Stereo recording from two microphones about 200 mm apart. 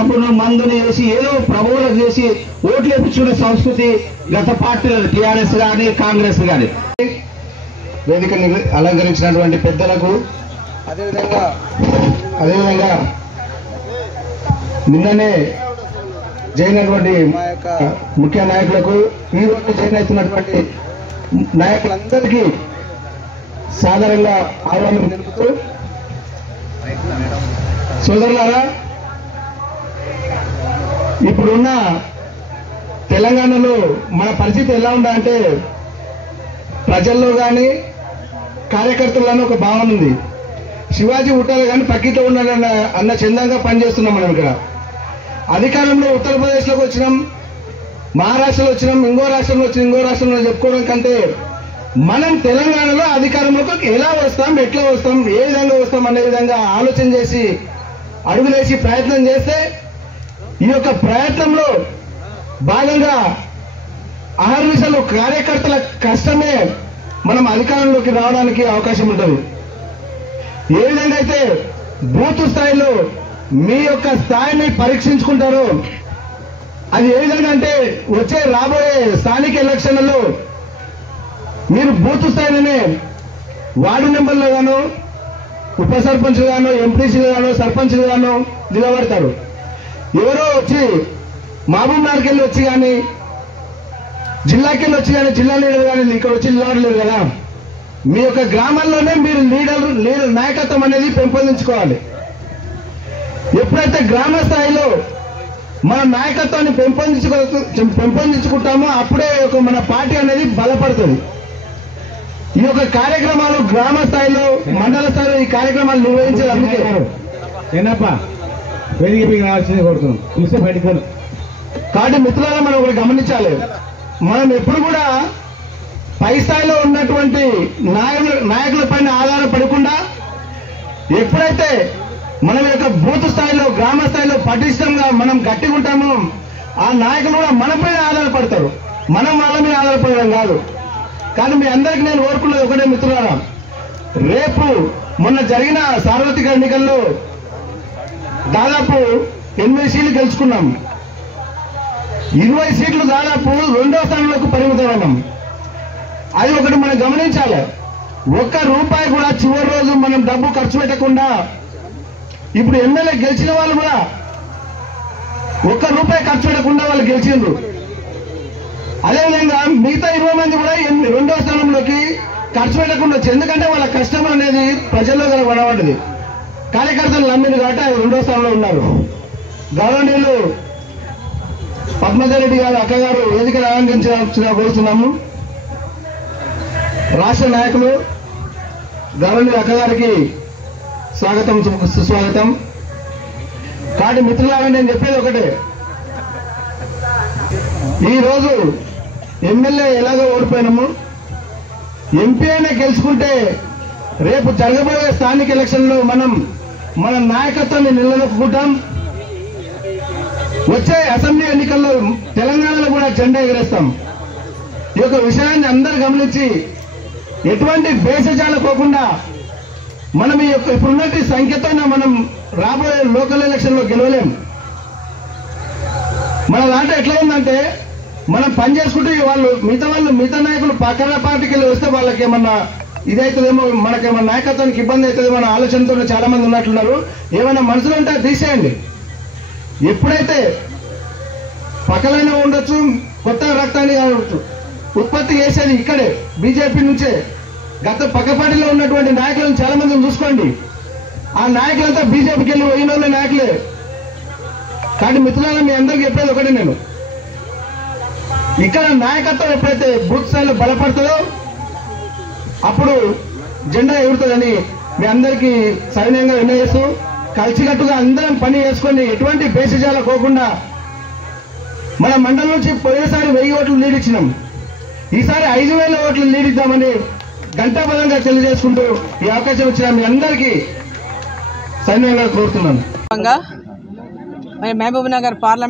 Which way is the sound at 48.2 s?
35° right (ahead or behind).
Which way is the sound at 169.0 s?
40° right (ahead or behind).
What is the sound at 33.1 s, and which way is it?
A man's voice, 35° right (ahead or behind).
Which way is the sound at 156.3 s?
40° right (ahead or behind).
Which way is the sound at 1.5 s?
35° right (ahead or behind).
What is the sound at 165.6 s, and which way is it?
A man's voice, 40° right (ahead or behind).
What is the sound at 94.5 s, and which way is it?
A man's voice, 35° right (ahead or behind).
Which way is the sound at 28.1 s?
35° right (ahead or behind).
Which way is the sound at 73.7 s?
35° right (ahead or behind).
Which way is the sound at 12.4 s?
25° right (ahead or behind).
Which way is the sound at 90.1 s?
35° right (ahead or behind).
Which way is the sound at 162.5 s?
35° right (ahead or behind).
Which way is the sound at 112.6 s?
35° right (ahead or behind).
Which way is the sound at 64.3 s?
40° right (ahead or behind).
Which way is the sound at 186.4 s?
40° right (ahead or behind).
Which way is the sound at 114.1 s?
35° right (ahead or behind).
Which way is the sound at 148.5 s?
40° right (ahead or behind).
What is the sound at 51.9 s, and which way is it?
A man's voice, 35° right (ahead or behind).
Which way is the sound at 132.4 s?
40° right (ahead or behind).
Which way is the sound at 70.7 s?
40° right (ahead or behind).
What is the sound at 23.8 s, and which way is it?
A man's voice, 35° right (ahead or behind).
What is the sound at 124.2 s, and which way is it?
A man's voice, 35° right (ahead or behind).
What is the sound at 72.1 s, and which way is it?
A man's voice, 40° right (ahead or behind).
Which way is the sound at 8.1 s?
30° right (ahead or behind).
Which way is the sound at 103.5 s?
35° right (ahead or behind).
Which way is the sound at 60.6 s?
35° right (ahead or behind).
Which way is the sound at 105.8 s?
35° right (ahead or behind).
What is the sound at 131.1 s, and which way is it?
A man's voice, 45° right (ahead or behind).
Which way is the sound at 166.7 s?
40° right (ahead or behind).